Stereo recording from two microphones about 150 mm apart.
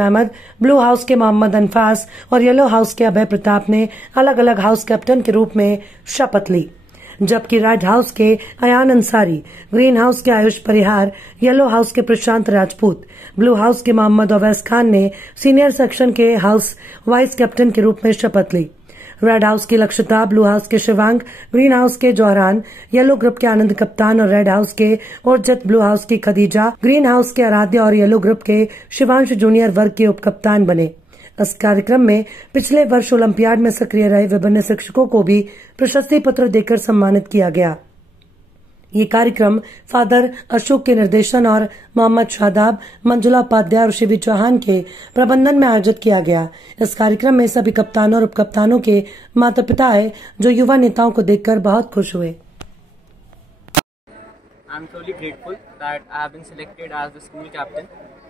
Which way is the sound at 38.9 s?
20° right (ahead or behind).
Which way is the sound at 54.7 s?
Centre (ahead or behind).